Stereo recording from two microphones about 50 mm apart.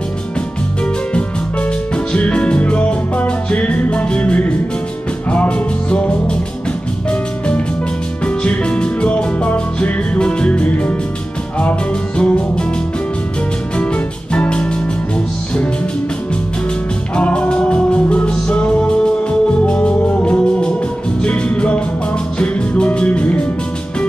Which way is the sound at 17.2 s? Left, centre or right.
Left.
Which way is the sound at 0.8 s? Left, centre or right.
Left.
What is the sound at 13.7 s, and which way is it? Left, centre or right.
Music, left.